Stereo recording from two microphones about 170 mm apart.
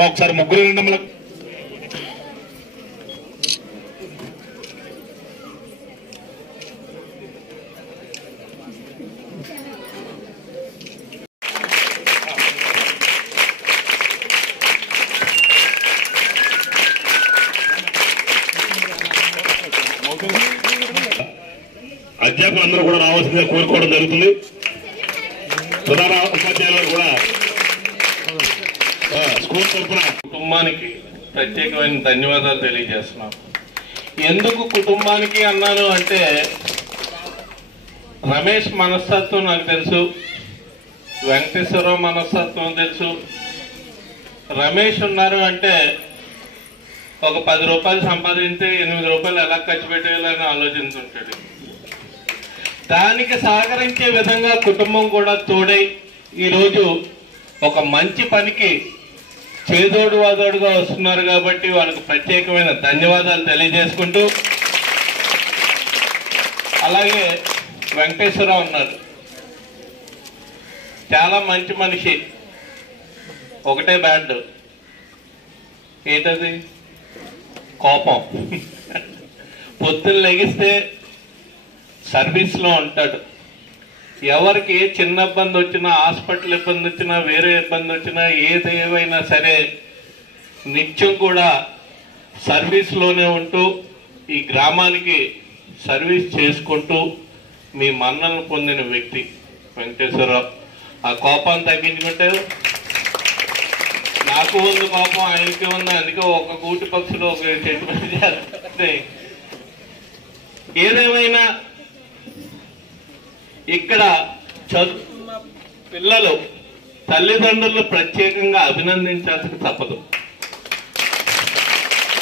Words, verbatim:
ఒకసారి ముగ్గురు నిండమ్మల అధ్యాపకులందరూ కూడా రావాల్సిందిగా కోరుకోవడం జరుగుతుంది. ప్రధాన ఉపాధ్యాయులు కూడా స్కూల్ తరఫున కుటుంబానికి ప్రత్యేకమైన ధన్యవాదాలు తెలియజేస్తున్నాం. ఎందుకు కుటుంబానికి అన్నాను అంటే రమేష్ మనస్తత్వం నాకు తెలుసు, వెంకటేశ్వరరావు మనస్తత్వం తెలుసు. రమేష్ ఉన్నారు అంటే ఒక పది రూపాయలు సంపాదించి ఎనిమిది రూపాయలు ఎలా ఖర్చు పెట్టేయాలని ఆలోచించుంటాడు. దానికి సహకరించే విధంగా కుటుంబం కూడా తోడై ఈరోజు ఒక మంచి పనికి చేదోడు వాదోడుగా వస్తున్నారు కాబట్టి వాళ్ళకి ప్రత్యేకమైన ధన్యవాదాలు తెలియజేసుకుంటూ, అలాగే వెంకటేశ్వరరావు ఉన్నారు, చాలా మంచి మనిషి. ఒకటే బ్యాండ్ ఏంటది కోపం. పొద్దున్న లెగిస్తే సర్వీస్లో ఉంటాడు. ఎవరికి ఏ చిన్న ఇబ్బంది వచ్చినా, హాస్పిటల్ ఇబ్బంది వచ్చినా, వేరే ఇబ్బంది వచ్చినా, ఏదేమైనా సరే నిత్యం కూడా సర్వీస్లోనే ఉంటూ ఈ గ్రామానికి సర్వీస్ చేసుకుంటూ మీ మన్నలను పొందిన వ్యక్తి వెంకటేశ్వరరావు. ఆ కోపాన్ని తగ్గించుకుంటే నాకు ఉంది కోపం, ఆయనకి ఉంది. అందుకే ఒక గూటి పక్షులు ఒక చెట్టు చేస్తే ఏదేమైనా ఇక్కడ చదువుతున్న పిల్లలు తల్లిదండ్రులు ప్రత్యేకంగా అభినందించాల్సి తప్పదు.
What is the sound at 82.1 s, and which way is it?
A man's voice, 60° right (ahead or behind).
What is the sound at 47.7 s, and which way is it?
Speech, 55° right (ahead or behind).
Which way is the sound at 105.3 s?
45° right (ahead or behind).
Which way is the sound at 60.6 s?
60° right (ahead or behind).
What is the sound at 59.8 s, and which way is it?
A man's voice, 45° right (ahead or behind).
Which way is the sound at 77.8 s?
55° right (ahead or behind).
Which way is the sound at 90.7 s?
65° right (ahead or behind).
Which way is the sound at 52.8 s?
50° right (ahead or behind).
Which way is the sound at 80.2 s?
55° right (ahead or behind).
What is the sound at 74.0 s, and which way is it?
A man's voice, 60° right (ahead or behind).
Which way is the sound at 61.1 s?
55° right (ahead or behind).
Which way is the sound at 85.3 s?
60° right (ahead or behind).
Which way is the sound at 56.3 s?
50° right (ahead or behind).